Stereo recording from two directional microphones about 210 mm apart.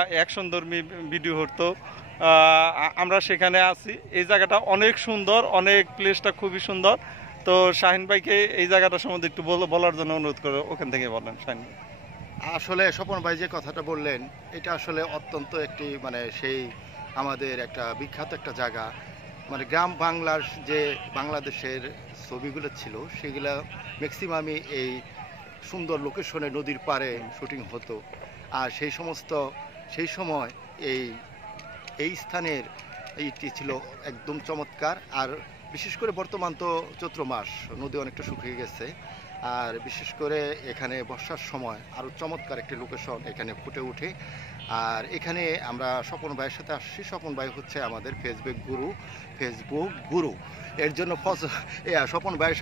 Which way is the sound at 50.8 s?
20° left (ahead or behind).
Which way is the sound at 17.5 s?
15° left (ahead or behind).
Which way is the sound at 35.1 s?
20° left (ahead or behind).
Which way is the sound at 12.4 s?
15° left (ahead or behind).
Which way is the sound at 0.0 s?
10° right (ahead or behind).